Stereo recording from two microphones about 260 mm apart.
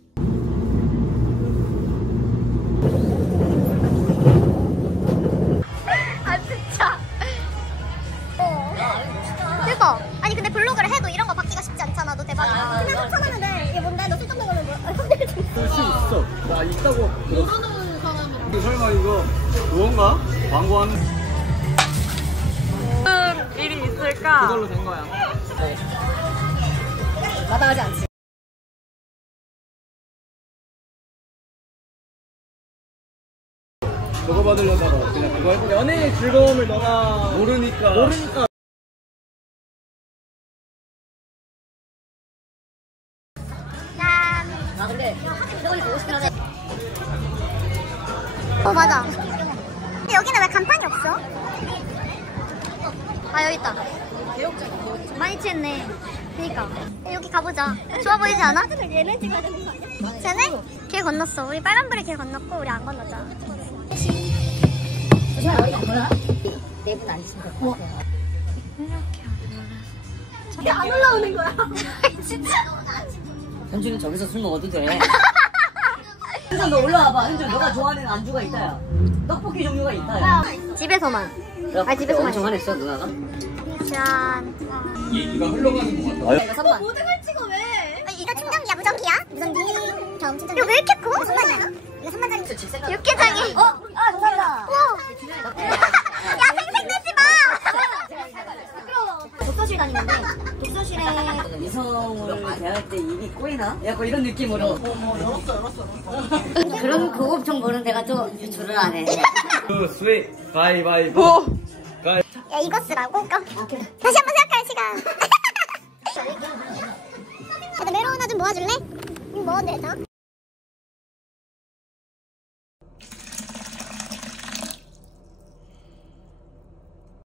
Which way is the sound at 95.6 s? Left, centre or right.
Centre.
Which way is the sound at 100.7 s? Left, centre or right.
Right.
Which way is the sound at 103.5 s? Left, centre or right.
Centre.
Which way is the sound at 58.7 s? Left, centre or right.
Right.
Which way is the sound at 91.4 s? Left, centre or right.
Centre.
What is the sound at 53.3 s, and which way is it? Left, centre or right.
Speech, centre.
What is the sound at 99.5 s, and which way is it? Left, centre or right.
Music, right.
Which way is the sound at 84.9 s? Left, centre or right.
Centre.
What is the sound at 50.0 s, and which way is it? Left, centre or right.
Speech, centre.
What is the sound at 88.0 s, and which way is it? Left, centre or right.
Speech, centre.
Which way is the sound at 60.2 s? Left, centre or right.
Centre.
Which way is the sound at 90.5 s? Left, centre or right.
Centre.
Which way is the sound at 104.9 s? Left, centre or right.
Left.